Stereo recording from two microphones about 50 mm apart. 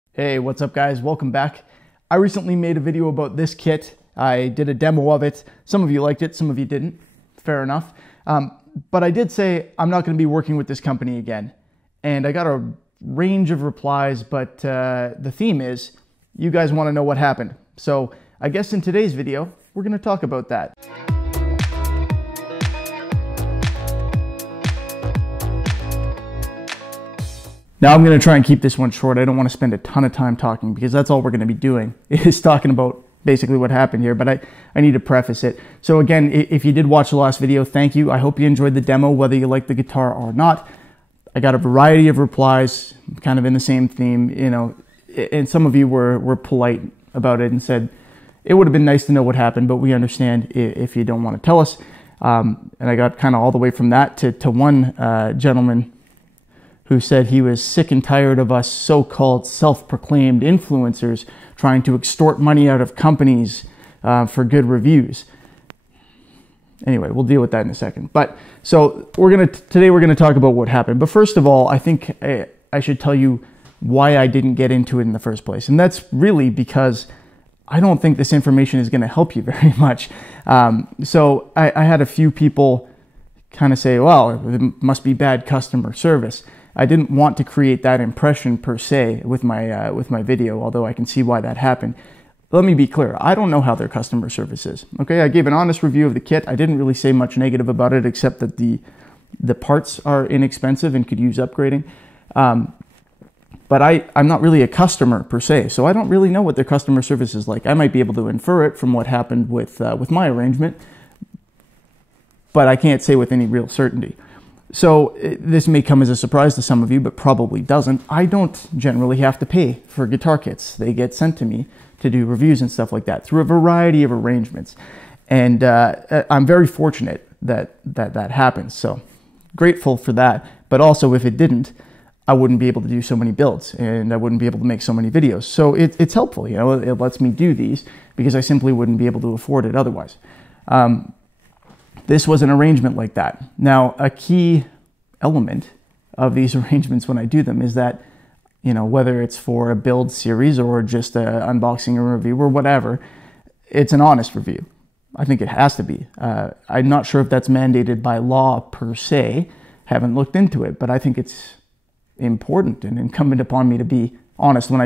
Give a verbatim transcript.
Hey, what's up guys? Welcome back. I recently made a video about this kit. I did a demo of it. Some of you liked it, some of you didn't. Fair enough. Um, but I did say I'm not going to be working with this company again. And I got a range of replies, but uh, the theme is you guys want to know what happened. So I guess in today's video, we're going to talk about that. Now I'm going to try and keep this one short. I don't want to spend a ton of time talking because that's all we're going to be doing is talking about basically what happened here, but I, I need to preface it. So again, if you did watch the last video, thank you. I hope you enjoyed the demo, whether you like the guitar or not. I got a variety of replies, kind of in the same theme, you know, and some of you were, were polite about it and said, it would have been nice to know what happened, but we understand if you don't want to tell us. Um, and I got kind of all the way from that to, to one uh, gentleman who said he was sick and tired of us so-called self-proclaimed influencers trying to extort money out of companies uh, for good reviews. Anyway, we'll deal with that in a second. But so we're gonna today we're gonna talk about what happened. But first of all, I think I, I should tell you why I didn't get into it in the first place, and that's really because I don't think this information is going to help you very much. Um, so I, I had a few people kind of say, "Well, it must be bad customer service." I didn't want to create that impression per se with my uh, with my video, although I can see why that happened. Let me be clear. I don't know how their customer service is. Okay, I gave an honest review of the kit. I didn't really say much negative about it, except that the the parts are inexpensive and could use upgrading. Um, but I, I'm not really a customer per se, so I don't really know what their customer service is like. I might be able to infer it from what happened with uh, with my arrangement, but I can't say with any real certainty. So this may come as a surprise to some of you, but probably doesn't. I don't generally have to pay for guitar kits. They get sent to me to do reviews and stuff like that through a variety of arrangements. And uh, I'm very fortunate that, that that happens. So grateful for that. But also if it didn't, I wouldn't be able to do so many builds and I wouldn't be able to make so many videos. So it, it's helpful, you know, it lets me do these because I simply wouldn't be able to afford it otherwise. Um, This was an arrangement like that. Now, a key element of these arrangements when I do them is that, you know, whether it's for a build series or just an unboxing or review or whatever, it's an honest review. I think it has to be. Uh, I'm not sure if that's mandated by law per se. Haven't looked into it, but I think it's important and incumbent upon me to be honest when I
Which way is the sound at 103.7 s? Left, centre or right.
Left.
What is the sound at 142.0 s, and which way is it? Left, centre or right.
Speech, left.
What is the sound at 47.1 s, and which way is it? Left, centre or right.
Speech, left.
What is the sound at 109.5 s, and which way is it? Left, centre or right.
Speech, left.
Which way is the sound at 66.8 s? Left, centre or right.
Left.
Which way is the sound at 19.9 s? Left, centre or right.
Centre.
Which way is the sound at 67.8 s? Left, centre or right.
Centre.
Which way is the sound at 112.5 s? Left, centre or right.
Left.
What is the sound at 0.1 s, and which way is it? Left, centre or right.
Speech, left.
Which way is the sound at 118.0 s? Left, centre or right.
Left.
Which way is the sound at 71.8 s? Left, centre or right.
Left.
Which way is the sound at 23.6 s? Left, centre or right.
Centre.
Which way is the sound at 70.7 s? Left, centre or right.
Centre.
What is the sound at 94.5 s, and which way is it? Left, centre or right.
Speech, left.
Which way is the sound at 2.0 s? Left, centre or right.
Centre.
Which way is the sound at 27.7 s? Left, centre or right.
Left.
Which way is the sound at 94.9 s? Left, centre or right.
Left.